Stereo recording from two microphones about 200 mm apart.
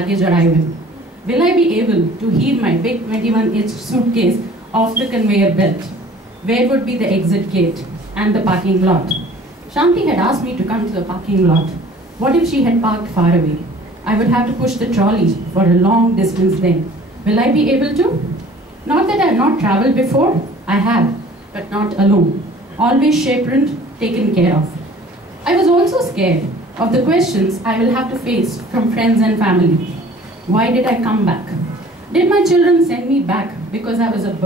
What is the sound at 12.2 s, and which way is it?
A woman's voice, 5° right (ahead or behind).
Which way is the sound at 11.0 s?
25° right (ahead or behind).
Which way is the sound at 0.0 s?
5° right (ahead or behind).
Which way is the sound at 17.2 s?
5° right (ahead or behind).